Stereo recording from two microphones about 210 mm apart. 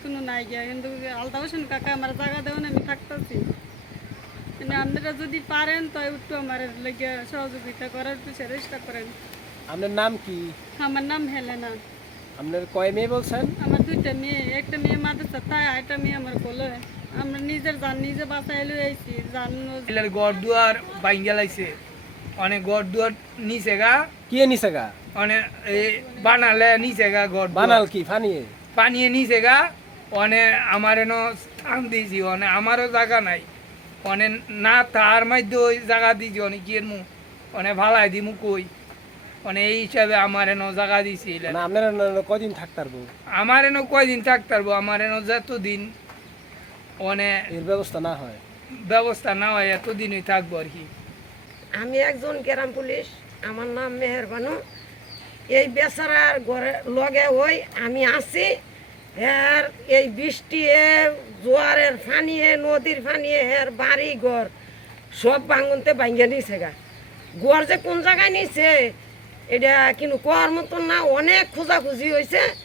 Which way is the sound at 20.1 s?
15° left (ahead or behind).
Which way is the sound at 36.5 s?
20° left (ahead or behind).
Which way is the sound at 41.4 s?
Centre (ahead or behind).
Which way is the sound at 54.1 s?
90° left.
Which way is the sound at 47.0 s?
20° left (ahead or behind).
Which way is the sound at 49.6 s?
20° left (ahead or behind).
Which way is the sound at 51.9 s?
20° left (ahead or behind).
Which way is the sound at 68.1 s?
25° left (ahead or behind).